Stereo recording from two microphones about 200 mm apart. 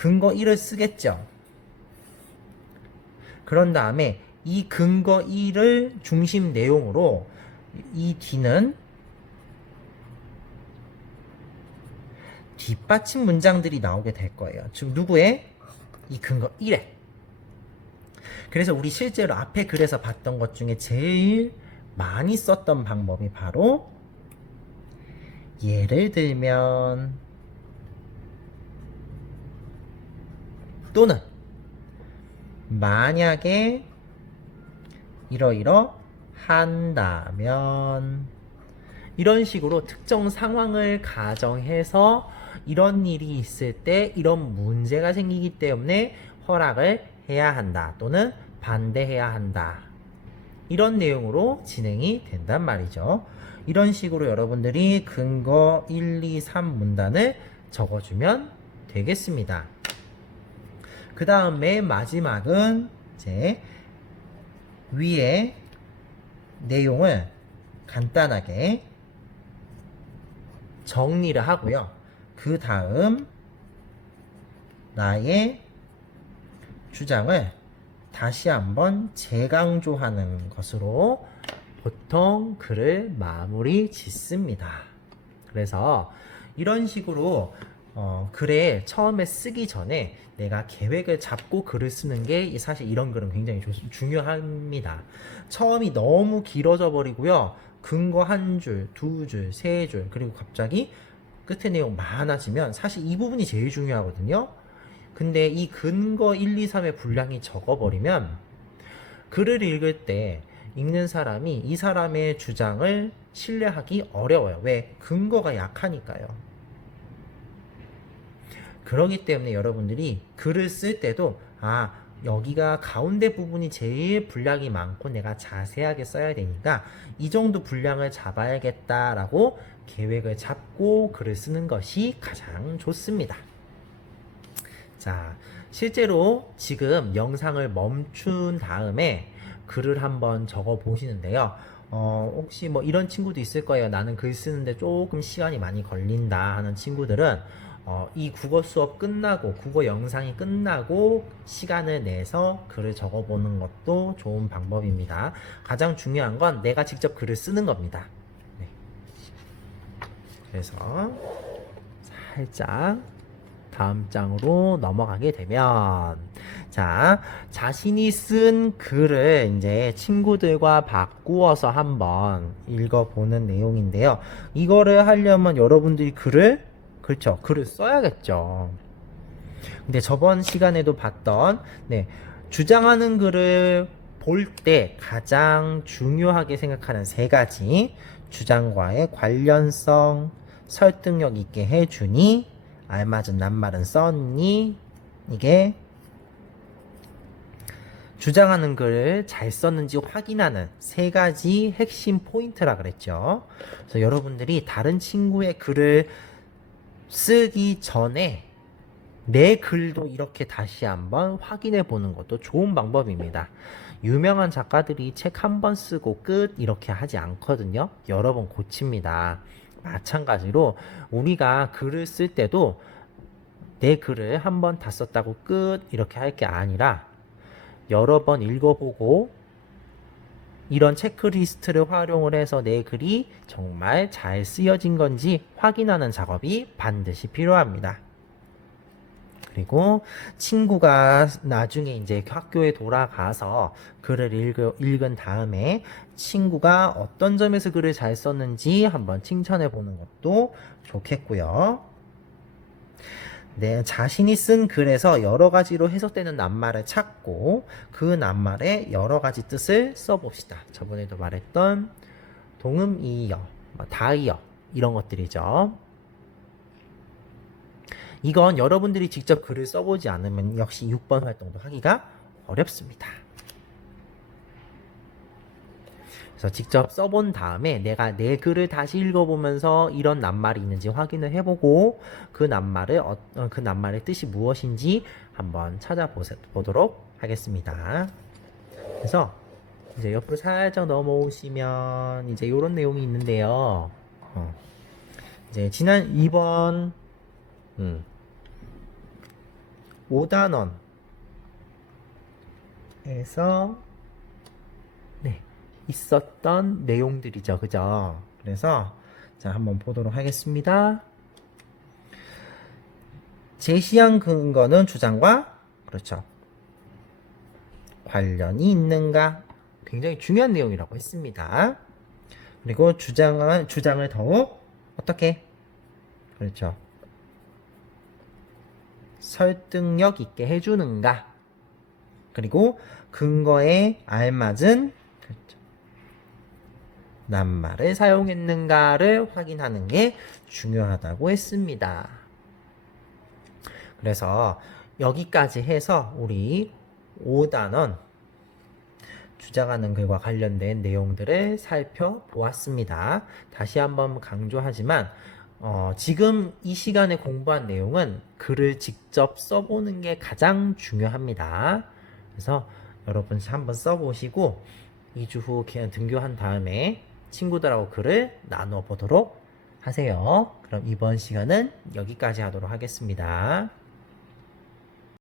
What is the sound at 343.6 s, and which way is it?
Speech, 60° left (ahead or behind).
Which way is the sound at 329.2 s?
60° left (ahead or behind).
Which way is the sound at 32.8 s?
60° left (ahead or behind).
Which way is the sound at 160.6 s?
65° left (ahead or behind).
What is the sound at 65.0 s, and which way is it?
Speech, 60° left (ahead or behind).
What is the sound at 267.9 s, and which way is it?
Speech, 60° left (ahead or behind).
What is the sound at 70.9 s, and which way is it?
Speech, 60° left (ahead or behind).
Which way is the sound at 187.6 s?
60° left (ahead or behind).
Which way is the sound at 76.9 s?
60° left (ahead or behind).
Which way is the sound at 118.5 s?
65° left (ahead or behind).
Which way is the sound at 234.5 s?
60° left (ahead or behind).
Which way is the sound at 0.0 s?
60° left (ahead or behind).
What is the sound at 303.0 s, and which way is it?
Speech, 55° left (ahead or behind).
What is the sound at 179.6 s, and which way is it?
Speech, 60° left (ahead or behind).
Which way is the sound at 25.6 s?
60° left (ahead or behind).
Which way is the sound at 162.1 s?
55° left (ahead or behind).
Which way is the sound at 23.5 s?
60° left (ahead or behind).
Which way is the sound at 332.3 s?
60° left (ahead or behind).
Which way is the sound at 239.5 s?
60° left (ahead or behind).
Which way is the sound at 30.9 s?
60° left (ahead or behind).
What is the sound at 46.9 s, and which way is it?
Speech, 60° left (ahead or behind).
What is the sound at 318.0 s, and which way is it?
Speech, 60° left (ahead or behind).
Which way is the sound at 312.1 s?
60° left (ahead or behind).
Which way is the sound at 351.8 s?
65° left (ahead or behind).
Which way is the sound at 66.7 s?
60° left (ahead or behind).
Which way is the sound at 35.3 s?
60° left (ahead or behind).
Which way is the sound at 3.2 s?
60° left (ahead or behind).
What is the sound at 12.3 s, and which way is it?
Speech, 60° left (ahead or behind).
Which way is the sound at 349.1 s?
60° left (ahead or behind).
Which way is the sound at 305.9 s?
60° left (ahead or behind).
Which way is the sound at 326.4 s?
60° left (ahead or behind).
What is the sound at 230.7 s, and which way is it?
Speech, 60° left (ahead or behind).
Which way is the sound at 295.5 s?
60° left (ahead or behind).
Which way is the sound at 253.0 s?
60° left (ahead or behind).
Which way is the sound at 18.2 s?
60° left (ahead or behind).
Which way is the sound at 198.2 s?
60° left (ahead or behind).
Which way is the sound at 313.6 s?
55° left (ahead or behind).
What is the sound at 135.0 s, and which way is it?
Speech, 65° left (ahead or behind).